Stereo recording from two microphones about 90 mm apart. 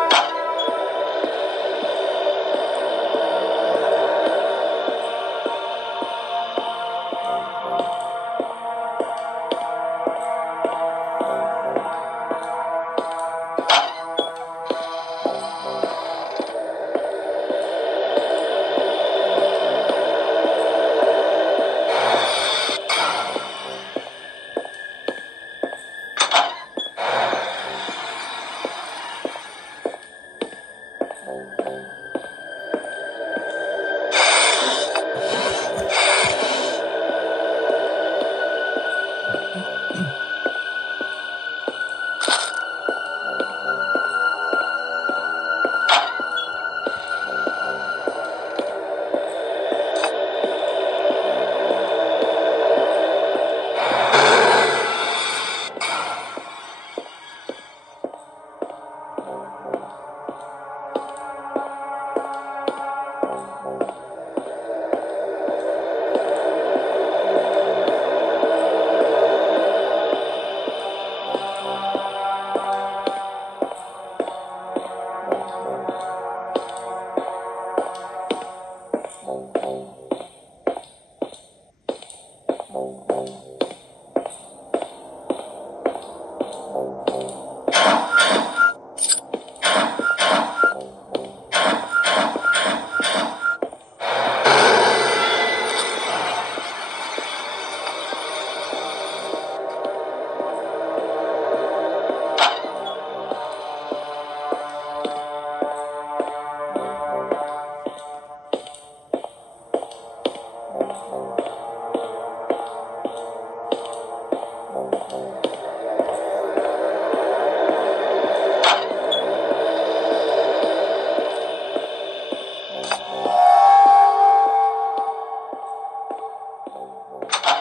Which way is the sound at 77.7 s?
Centre (ahead or behind).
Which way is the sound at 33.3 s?
30° right (ahead or behind).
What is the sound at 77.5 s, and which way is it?
Music, 20° right (ahead or behind).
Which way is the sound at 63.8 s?
5° right (ahead or behind).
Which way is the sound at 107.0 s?
20° right (ahead or behind).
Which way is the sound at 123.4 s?
Centre (ahead or behind).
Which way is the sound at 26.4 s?
Centre (ahead or behind).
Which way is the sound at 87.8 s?
5° left (ahead or behind).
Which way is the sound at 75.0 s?
15° right (ahead or behind).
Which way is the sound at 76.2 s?
20° right (ahead or behind).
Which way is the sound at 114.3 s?
Centre (ahead or behind).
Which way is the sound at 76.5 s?
Centre (ahead or behind).